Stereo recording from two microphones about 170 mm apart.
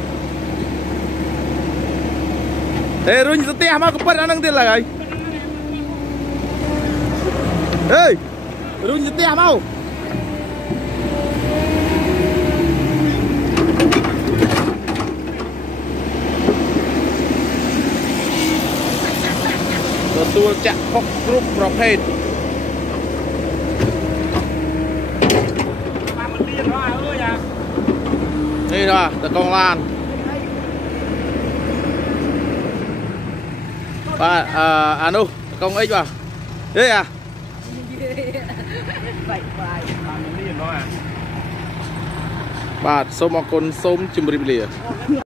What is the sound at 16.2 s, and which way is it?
Vehicle, 50° left (ahead or behind).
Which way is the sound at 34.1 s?
Centre (ahead or behind).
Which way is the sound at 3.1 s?
10° right (ahead or behind).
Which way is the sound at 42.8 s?
Centre (ahead or behind).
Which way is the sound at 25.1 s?
50° left (ahead or behind).